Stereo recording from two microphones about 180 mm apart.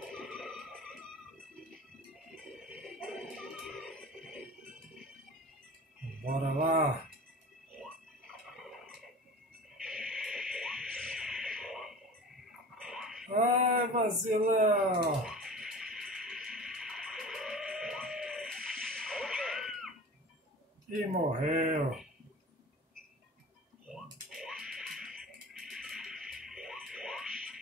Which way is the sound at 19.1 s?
Centre (ahead or behind).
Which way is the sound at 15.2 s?
Centre (ahead or behind).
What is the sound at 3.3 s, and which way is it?
Music, centre (ahead or behind).